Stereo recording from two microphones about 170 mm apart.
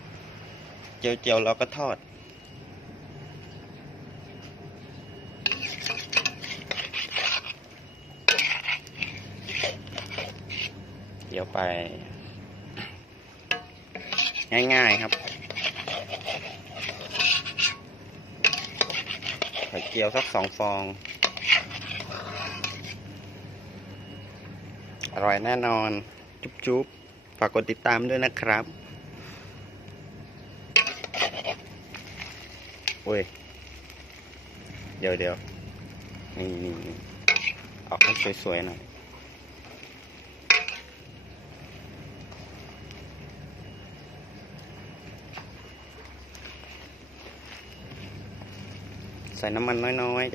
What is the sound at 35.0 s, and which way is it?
Speech, 15° left (ahead or behind).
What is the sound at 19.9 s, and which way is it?
Speech, 20° left (ahead or behind).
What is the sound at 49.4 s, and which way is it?
Speech, 15° left (ahead or behind).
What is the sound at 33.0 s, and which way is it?
Speech, 15° left (ahead or behind).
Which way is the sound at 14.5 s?
10° left (ahead or behind).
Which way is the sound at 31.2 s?
10° left (ahead or behind).